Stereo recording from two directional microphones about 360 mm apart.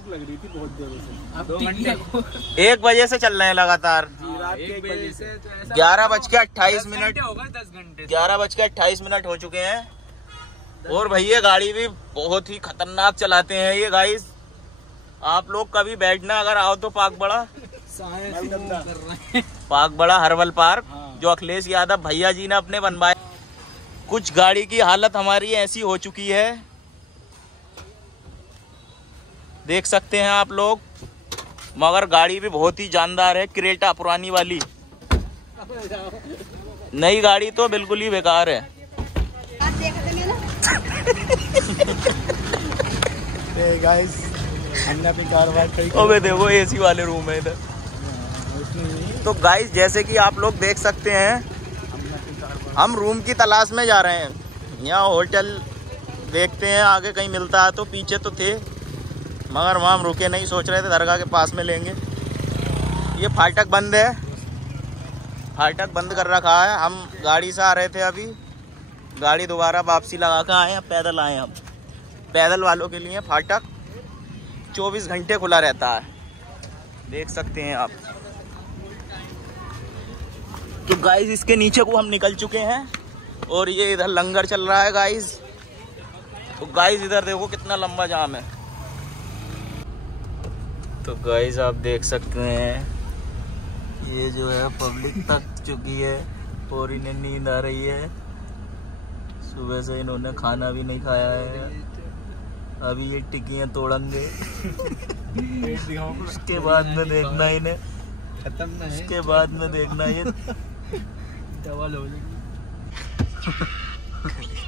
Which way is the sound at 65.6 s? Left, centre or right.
Centre.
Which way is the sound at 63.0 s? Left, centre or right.
Centre.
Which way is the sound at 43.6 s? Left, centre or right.
Centre.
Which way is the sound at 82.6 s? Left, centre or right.
Centre.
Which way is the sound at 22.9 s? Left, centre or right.
Centre.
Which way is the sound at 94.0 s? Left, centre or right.
Centre.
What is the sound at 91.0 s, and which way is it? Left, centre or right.
Speech, centre.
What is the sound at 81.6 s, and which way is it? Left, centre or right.
Speech, right.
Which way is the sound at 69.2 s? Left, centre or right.
Centre.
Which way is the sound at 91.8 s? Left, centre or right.
Centre.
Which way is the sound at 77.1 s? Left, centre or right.
Centre.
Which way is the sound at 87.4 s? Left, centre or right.
Centre.